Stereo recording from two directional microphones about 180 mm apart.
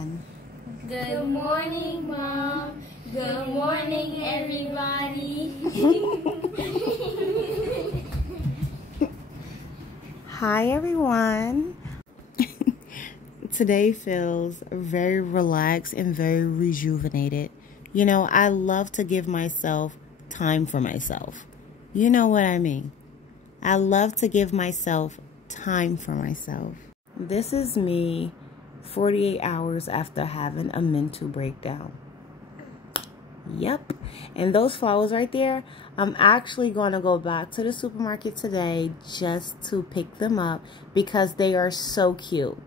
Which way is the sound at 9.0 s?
45° left (ahead or behind).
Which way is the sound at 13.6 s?
45° left (ahead or behind).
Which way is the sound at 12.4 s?
50° left (ahead or behind).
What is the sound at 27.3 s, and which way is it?
A woman's voice, 35° left (ahead or behind).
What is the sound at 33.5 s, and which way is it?
Speech, 35° left (ahead or behind).